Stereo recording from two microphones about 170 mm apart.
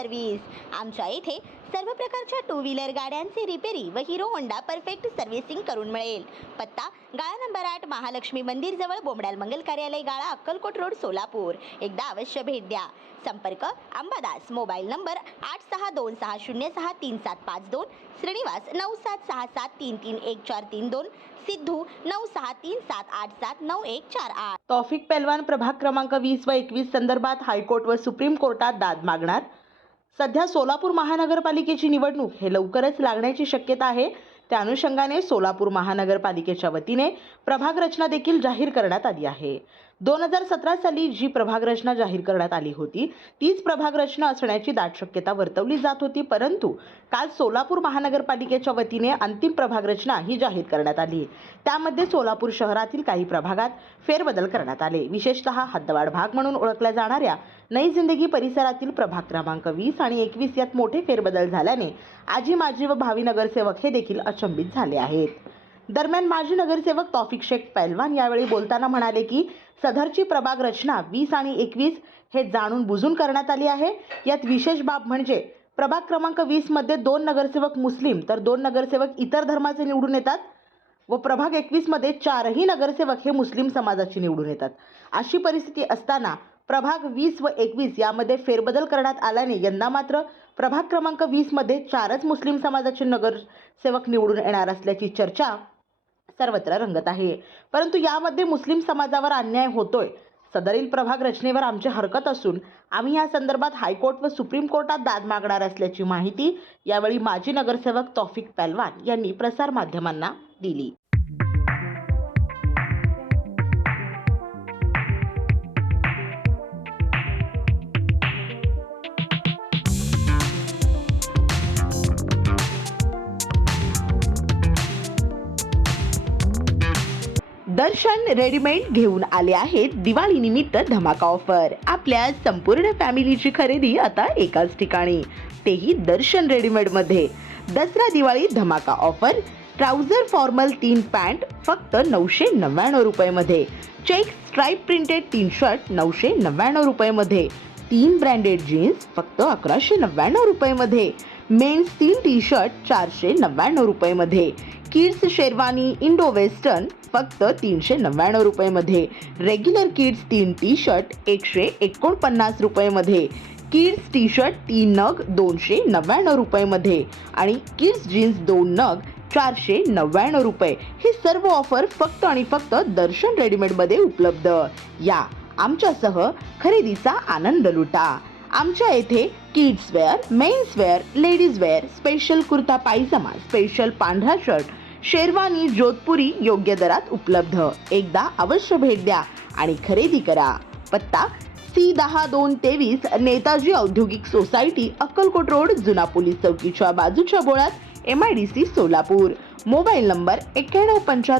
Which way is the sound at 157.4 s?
20° right (ahead or behind).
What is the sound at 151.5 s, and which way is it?
Speech, 5° right (ahead or behind).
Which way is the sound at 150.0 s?
20° right (ahead or behind).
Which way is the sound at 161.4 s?
10° right (ahead or behind).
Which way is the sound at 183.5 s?
15° right (ahead or behind).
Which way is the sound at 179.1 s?
25° right (ahead or behind).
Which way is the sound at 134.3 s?
15° right (ahead or behind).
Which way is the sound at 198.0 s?
15° right (ahead or behind).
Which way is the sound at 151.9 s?
20° right (ahead or behind).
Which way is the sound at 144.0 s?
10° right (ahead or behind).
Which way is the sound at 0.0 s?
5° left (ahead or behind).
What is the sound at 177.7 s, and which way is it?
Speech, 20° right (ahead or behind).